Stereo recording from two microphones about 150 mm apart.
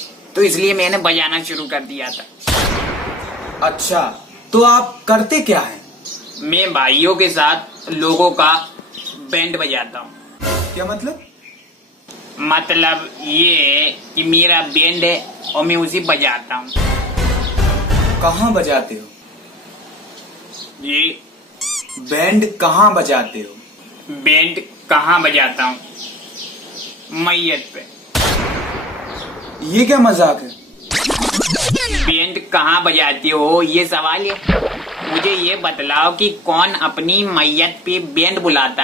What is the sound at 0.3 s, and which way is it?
Speech, 5° right (ahead or behind).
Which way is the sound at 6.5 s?
15° right (ahead or behind).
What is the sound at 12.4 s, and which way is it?
A man's voice, 15° right (ahead or behind).